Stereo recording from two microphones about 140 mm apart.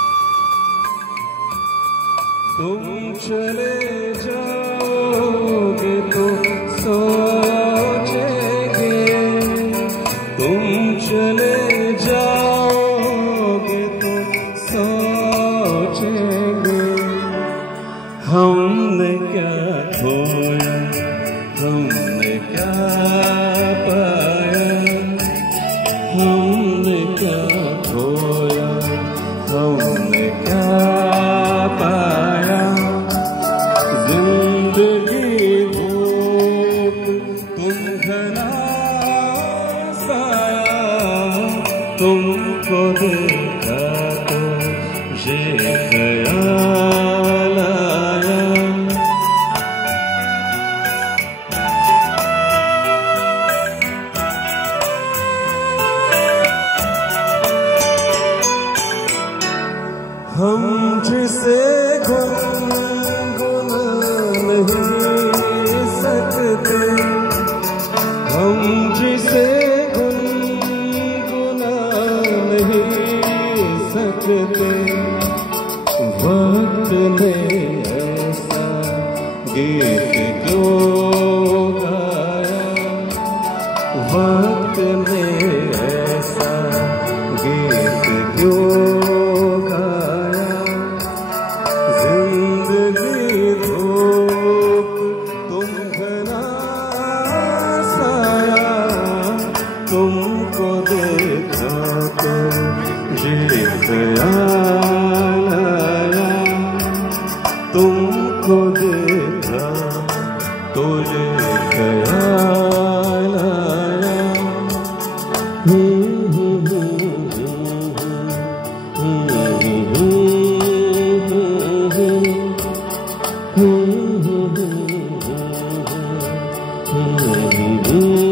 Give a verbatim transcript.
तुम चले जाओगे तो सोचेंगे, तुम चले जाओगे तो सोचेंगे हमने क्या खोया, हमने क्या पाया, हमने क्या खोया, हमने क्या पाया। जिंदगी धूप तुम घना साया, तुमको देखा तो ये ख्याल आया। हम जिसे गुनगुना नहीं सकते, हम जिसे गुनगुना नहीं सकते, वक्त ने ऐसा गीत क्यों गाया, वक्त ने ऐसा गीत क्यों तुमको देखा तो ये ख्याल आया, तुमको देखा तो ये ख्याल आया।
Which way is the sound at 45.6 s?
90° left.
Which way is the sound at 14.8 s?
55° left (ahead or behind).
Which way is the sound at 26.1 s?
55° right (ahead or behind).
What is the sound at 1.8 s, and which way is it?
Music, 40° left (ahead or behind).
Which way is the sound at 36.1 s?
65° left (ahead or behind).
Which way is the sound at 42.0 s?
90° left.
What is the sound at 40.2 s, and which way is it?
Music, 45° left (ahead or behind).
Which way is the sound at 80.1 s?
5° left (ahead or behind).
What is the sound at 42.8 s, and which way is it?
Music, 90° left.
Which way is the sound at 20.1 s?
75° right (ahead or behind).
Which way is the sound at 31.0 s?
5° right (ahead or behind).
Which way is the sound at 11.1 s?
45° left (ahead or behind).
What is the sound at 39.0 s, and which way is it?
Music, 70° left (ahead or behind).